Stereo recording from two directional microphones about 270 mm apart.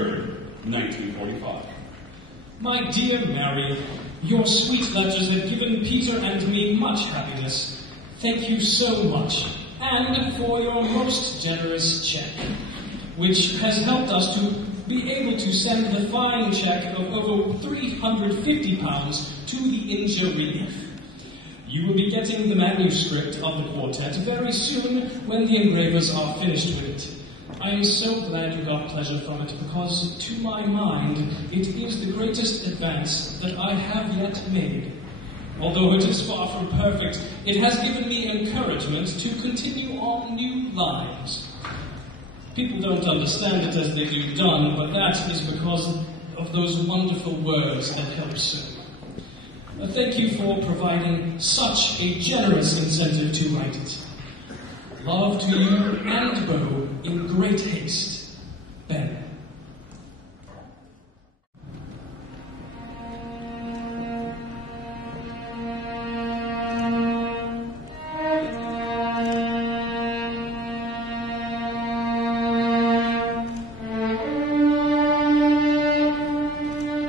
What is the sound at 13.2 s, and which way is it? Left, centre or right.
A man's voice, centre.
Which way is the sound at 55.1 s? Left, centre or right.
Centre.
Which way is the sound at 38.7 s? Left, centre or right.
Centre.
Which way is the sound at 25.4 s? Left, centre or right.
Centre.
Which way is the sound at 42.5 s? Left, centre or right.
Centre.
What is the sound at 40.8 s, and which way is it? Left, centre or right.
A man's voice, centre.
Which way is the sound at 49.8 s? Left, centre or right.
Centre.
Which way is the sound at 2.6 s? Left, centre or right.
Centre.